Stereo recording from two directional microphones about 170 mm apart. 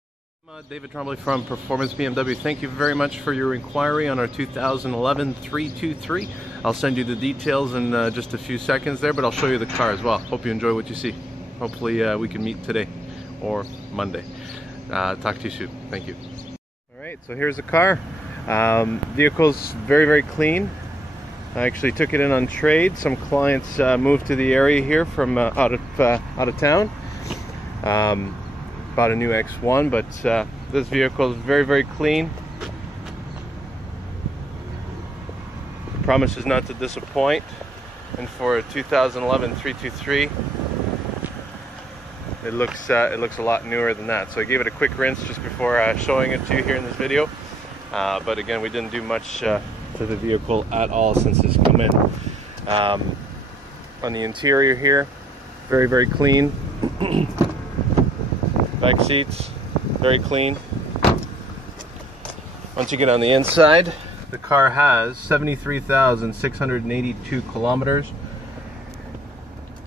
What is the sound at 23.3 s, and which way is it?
Speech, 10° left (ahead or behind).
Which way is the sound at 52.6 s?
30° right (ahead or behind).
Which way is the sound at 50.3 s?
40° right (ahead or behind).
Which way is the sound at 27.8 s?
20° left (ahead or behind).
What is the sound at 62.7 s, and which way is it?
Speech, 45° right (ahead or behind).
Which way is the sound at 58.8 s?
35° right (ahead or behind).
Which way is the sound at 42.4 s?
10° left (ahead or behind).